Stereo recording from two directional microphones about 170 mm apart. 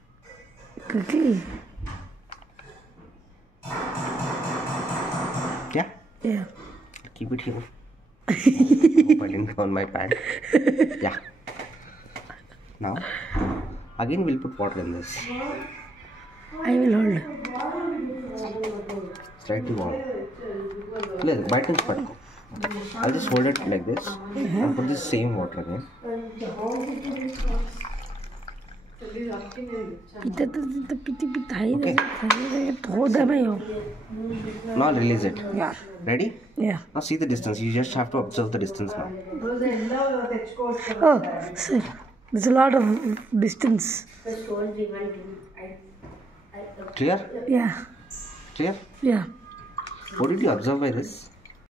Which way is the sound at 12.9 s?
5° left (ahead or behind).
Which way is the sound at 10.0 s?
5° right (ahead or behind).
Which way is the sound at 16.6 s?
Centre (ahead or behind).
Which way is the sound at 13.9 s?
40° left (ahead or behind).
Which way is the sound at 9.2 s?
30° left (ahead or behind).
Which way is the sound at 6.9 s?
40° left (ahead or behind).